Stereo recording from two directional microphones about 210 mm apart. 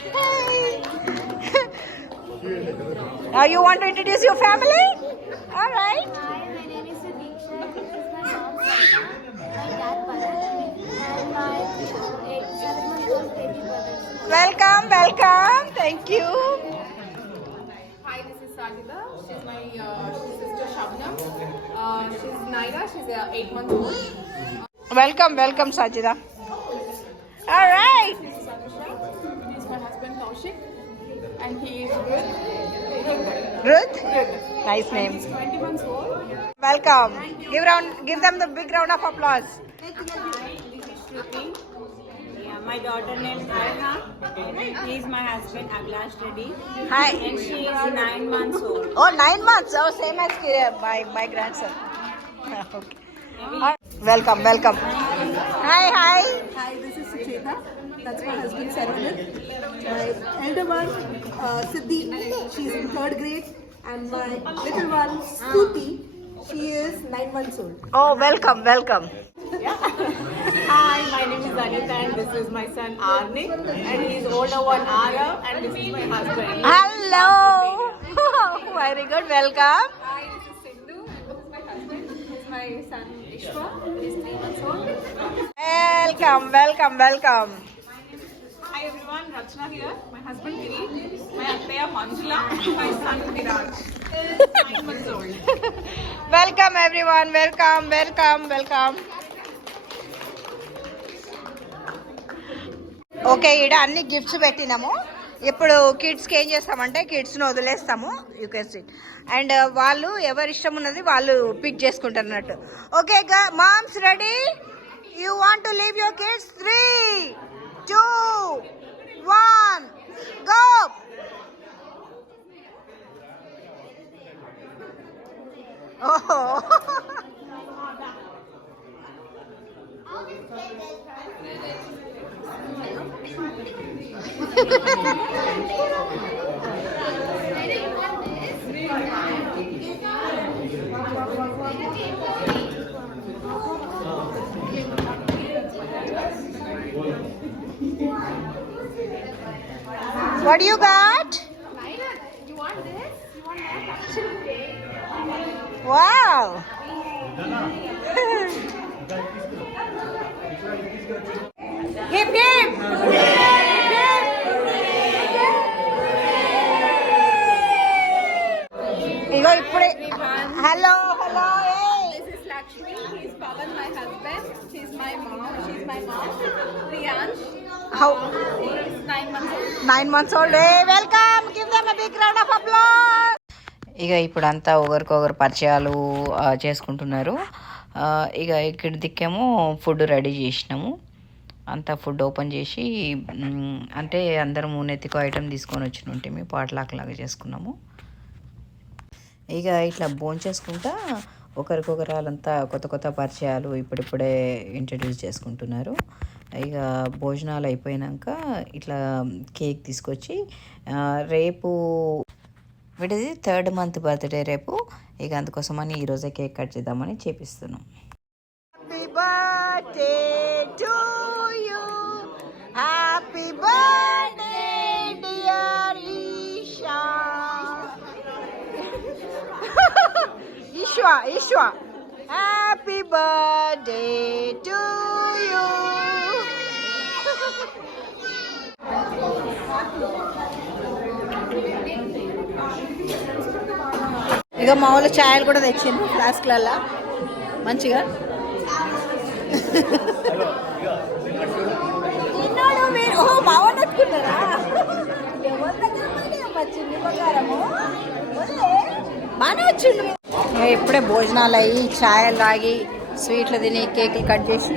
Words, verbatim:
Uh, you want to introduce your family? All right. Hi, my name is Sudeeksha. This is my mom, Sarna. My dad, Bharat. And my eight, seven month old baby brother. Welcome, welcome. Thank you. Hi, this is Sajida. She's my uh, sister Shabnam. Uh, she's Naira. She's uh, eight months old. Uh, welcome, welcome, Sajida. All right. This is Anusha. He's my husband, Kaushik. And he is Ruth. Ruth? Ruth. Nice name. He's twenty months old. Welcome. Give round, give them the big round of applause. Hi, this is Shruti. Yeah, my daughter named Aina. He is my husband, Aglash Reddy. Hi. And she is nine months old. Oh, nine months. Oh, same as my my grandson. Okay. Uh, welcome, welcome. Hi, hi. Hi, this is Sucheta. That's my husband, Saravanan. My elder one, uh, Siddhi, she's in third grade. And my little one, Stuti, she is nine months old. Oh, welcome, welcome. Yeah. Hi, my name is Anita and this is my son, Arne. And he's older one, Arav. And this is my husband. Hello. Very good, welcome. Hi, this is Sindhu. And this is my husband. This is my son, Ishwa. He's three months old. Welcome, welcome, welcome. Hi everyone, Rachna here. My husband Giri, my Attaya Manjula, my son Viraj, nine months old. Welcome everyone, welcome, welcome, welcome. Okay, ఇక్కడ అన్ని gifts పెట్టినాము. ఇప్పుడు కిడ్స్కి ఏం చేస్తామంటే కిడ్స్ని వదిలేస్తాము. You can SIT. And వాళ్ళు ఎవరి ఇష్టం ఉన్నది వాళ్ళు పిక్ చేసుకుంటారు అన్నట్టు. Okay moms ready? You want to leave your kids? Three two, one, go! Oh! What do you got? Naira, you want this? You want that? Wow! Hip hip! Igo ippude. Hello, hello. Hey. This is Lakshmi. He's Pavan, my husband. She's my mom. She's my mom. Priyansh. How? He's nine months old. Nine months old. Hey, welcome. Give them a big round of applause. ఇక ఇప్పుడు అంతా ఒకరికొకరు పరిచయాలు చేసుకుంటున్నారు. ఇక ఇక్కడ దిక్కేమో food ready చేసినాము. అంతా ఫుడ్ ఓపెన్ చేసి అంటే అందరం నెత్తికో ఐటెం తీసుకొని వచ్చి ఉంటే మేము పాటలాక్ లాగా చేసుకున్నాము. ఇక ఇట్లా భోంచేసుకుంటా ఒకరికొకరు వాళ్ళంతా కొత్త కొత్త పరిచయాలు ఇప్పుడిప్పుడే ఇంట్రడ్యూస్ చేసుకుంటున్నారు. ఇక భోజనాలు అయిపోయాక ఇట్లా కేక్ తీసుకొచ్చి రేపు వీటిది థర్డ్ మంత్ బర్త్డే రేపు. ఇక అందుకోసమని ఈరోజే కేక్ కట్ చేద్దామని చేపిస్తున్నాం. Happy birthday to you, happy birthday dear Isha. ఈశ్వా ఈశ్వా happy birthday to you. ఇక మా వాళ్ళు ఛాయలు కూడా తెచ్చింది ఫ్లాస్క్లల్లా మంచిగా. ఓ మా వాళ్ళు పెట్టుకున్నారా? బాగానే వచ్చిండు. ఇప్పుడే భోజనాలు అయ్యి ఛాయలు తాగి స్వీట్లు తిని కేకులు కట్ చేసి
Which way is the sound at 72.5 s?
10° left (ahead or behind).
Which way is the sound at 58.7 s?
50° left (ahead or behind).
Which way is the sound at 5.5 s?
10° left (ahead or behind).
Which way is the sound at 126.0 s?
15° left (ahead or behind).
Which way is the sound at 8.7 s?
25° right (ahead or behind).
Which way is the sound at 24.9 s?
5° left (ahead or behind).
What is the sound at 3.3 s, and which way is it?
A woman's voice, 10° left (ahead or behind).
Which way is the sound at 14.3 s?
10° left (ahead or behind).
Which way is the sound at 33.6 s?
15° left (ahead or behind).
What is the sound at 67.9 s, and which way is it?
A woman's voice, 10° left (ahead or behind).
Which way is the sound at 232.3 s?
10° left (ahead or behind).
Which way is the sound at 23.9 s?
20° right (ahead or behind).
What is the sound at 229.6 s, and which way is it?
Snicker, 10° left (ahead or behind).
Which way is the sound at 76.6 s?
5° left (ahead or behind).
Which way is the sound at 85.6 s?
5° left (ahead or behind).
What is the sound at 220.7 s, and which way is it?
Child singing, 10° left (ahead or behind).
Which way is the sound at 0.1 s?
20° left (ahead or behind).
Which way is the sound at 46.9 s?
10° left (ahead or behind).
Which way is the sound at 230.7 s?
10° left (ahead or behind).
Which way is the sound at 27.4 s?
10° left (ahead or behind).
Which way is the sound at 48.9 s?
15° left (ahead or behind).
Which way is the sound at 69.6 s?
5° left (ahead or behind).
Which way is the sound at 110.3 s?
5° left (ahead or behind).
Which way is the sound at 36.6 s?
10° left (ahead or behind).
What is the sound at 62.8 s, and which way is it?
A child's voice, 10° left (ahead or behind).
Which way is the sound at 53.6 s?
10° left (ahead or behind).